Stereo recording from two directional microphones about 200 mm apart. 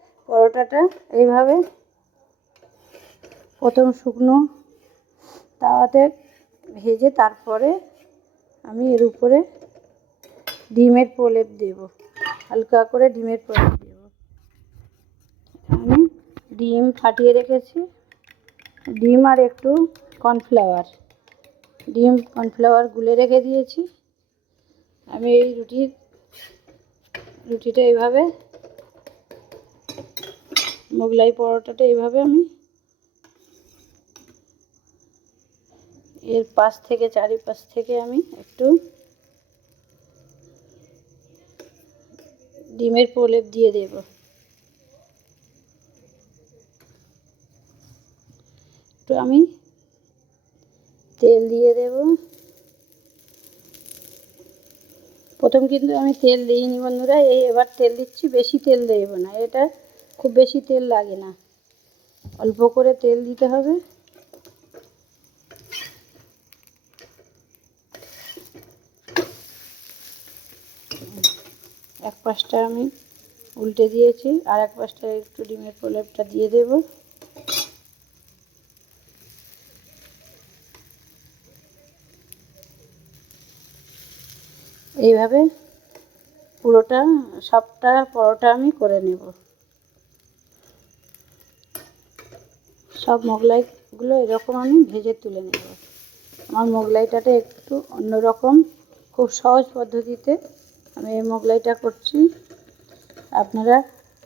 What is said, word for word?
পরোটাটা এইভাবে প্রথম শুকনো তাওয়াতে ভেজে তারপরে আমি এর উপরে ডিমের প্রলেপ দেব, হালকা করে ডিমের প্রলেপ দেব। আমি ডিম ফাটিয়ে রেখেছি, ডিম আর একটু কর্নফ্লাওয়ার, ডিম কর্নফ্লাওয়ার গুলে রেখে দিয়েছি। আমি এই রুটির রুটিটা এইভাবে মোগলাই পরোটাটা এইভাবে আমি এর পাশ থেকে চারিপাশ থেকে আমি একটু ডিমের প্রলেপ দিয়ে দেব। একটু আমি তেল দিয়ে দেব। প্রথম কিন্তু আমি তেল দিইনি বন্ধুরা, এই এবার তেল দিচ্ছি, বেশি তেল দেব না, এটা খুব বেশি তেল লাগে না, অল্প করে তেল দিতে হবে। এক পাশটা আমি উল্টে দিয়েছি, আর এক পাশটা একটু ডিমের প্রলেপটা দিয়ে দেব। এইভাবে পুরোটা সবটা পরোটা আমি করে নেব। সব মোগলাইগুলো এরকম আমি ভেজে তুলে নেব। আমার মোগলাইটাটা একটু অন্যরকম, খুব সহজ পদ্ধতিতে আমি এই মোগলাইটা করছি। আপনারা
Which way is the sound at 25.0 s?
25° right (ahead or behind).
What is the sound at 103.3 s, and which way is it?
Speech, 15° right (ahead or behind).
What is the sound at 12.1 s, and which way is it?
Dishes, 5° right (ahead or behind).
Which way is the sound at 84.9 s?
15° right (ahead or behind).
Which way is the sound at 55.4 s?
10° right (ahead or behind).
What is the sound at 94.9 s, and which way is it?
Speech, 20° right (ahead or behind).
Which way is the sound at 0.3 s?
15° right (ahead or behind).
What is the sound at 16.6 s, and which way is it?
Speech, 20° right (ahead or behind).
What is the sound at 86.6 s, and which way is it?
Speech, 10° right (ahead or behind).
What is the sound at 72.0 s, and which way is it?
Speech, 25° right (ahead or behind).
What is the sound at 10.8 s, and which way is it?
Speech, 10° right (ahead or behind).